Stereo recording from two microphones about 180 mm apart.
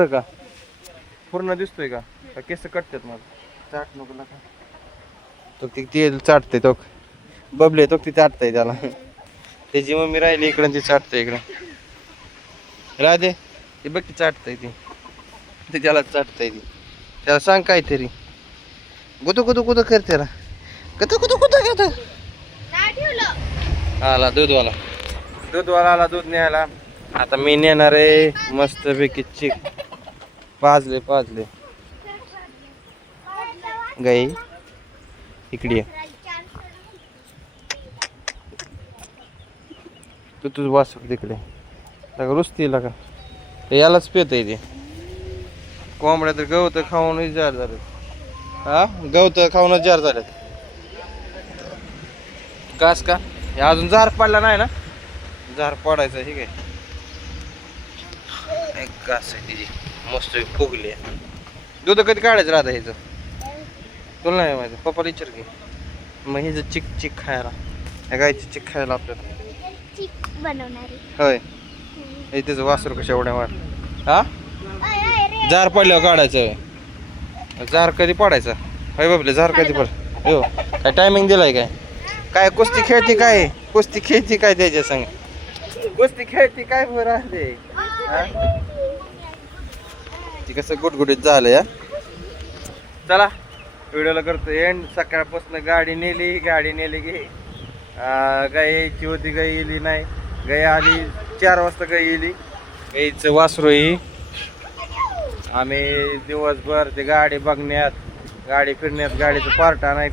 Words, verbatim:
का पूर्ण दिसतोय का केस कटतात मला चाट नको नका तो ते चाटते तो बबले तो ती चाटताय त्याला त्याची मम्मी राहिली इकडं ती चाटते इकडं राधे ती बघ ती चाटताय ती ते त्याला चाटताय ती त्याला सांग काहीतरी गुदू गुदू गुदू कर त्याला कत गुदू गुदू घेत आला दूधवाला दूधवाला आला दूध न्यायला आता मी नेणार आहे मस्तपैकी चिक पाजले पाजले गाई इकडे तू तुझ वास तिकडे लगा रुसती लगा यालाच पेत आहे ते कोंबड्या तर गवत खाऊनच जार झाले हा गवत खाऊनच जार झाले कास का हे अजून जार पडला नाही ना जार पडायचा ठीक आहे एक कास आहे तिची मस्त फुगली दूध कधी काढायचं राहतं ह्याचं तुला नाही माहिती पप्पाला विचार की मग हिचं चिक चिक खायला ह्या गायची चिक खायला आपल्याला होय इथेच वासरू कशा एवढ्या वाट हा जार पडल्यावर काढायचं जार कधी पडायचा होय बाबले जार कधी पड हो काय टायमिंग दिलाय काय काय कुस्ती खेळते काय कुस्ती खेळते काय त्याच्या संग कुस्ती खेळते काय बरं आहे ती कसं गुटगुटीत झालंय या चला व्हिडिओला करतो एंड सकाळपासून गाडी नेली गाडी नेली की गाय यायची होती गाय येली नाही गाय आली चार वाजता गाय येली गायचं वासरू ही आम्ही दिवसभर ते गाडी बघण्यात गाडी फिरण्यात गाडीचं पार्ट आणाय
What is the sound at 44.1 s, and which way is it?
Speech, 30° right (ahead or behind).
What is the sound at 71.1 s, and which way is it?
Speech, 15° right (ahead or behind).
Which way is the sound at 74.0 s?
30° right (ahead or behind).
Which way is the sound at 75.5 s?
40° right (ahead or behind).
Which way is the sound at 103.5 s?
5° left (ahead or behind).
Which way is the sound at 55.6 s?
5° left (ahead or behind).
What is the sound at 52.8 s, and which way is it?
Speech, 25° right (ahead or behind).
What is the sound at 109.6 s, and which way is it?
Speech, 15° right (ahead or behind).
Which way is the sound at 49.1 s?
60° right (ahead or behind).